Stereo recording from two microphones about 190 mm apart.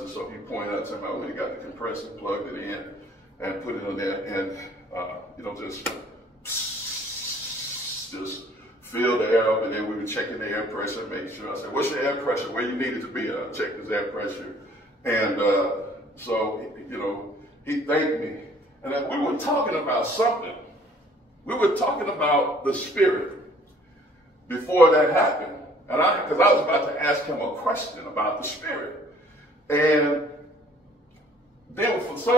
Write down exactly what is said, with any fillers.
So if you point out to somebody, we got the compressor, plugged it in, and put it in there, and uh, you know, just just fill the air up, and then we were checking the air pressure, making sure. I said, "What's your air pressure? Where you need it to be?" I checked his air pressure, and uh, so you know, he thanked me, and then we were talking about something. We were talking about the Spirit before that happened, and I because I was about to ask him a question about the Spirit, and then for some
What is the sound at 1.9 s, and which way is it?
A man's voice, 15° left (ahead or behind).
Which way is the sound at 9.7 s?
10° left (ahead or behind).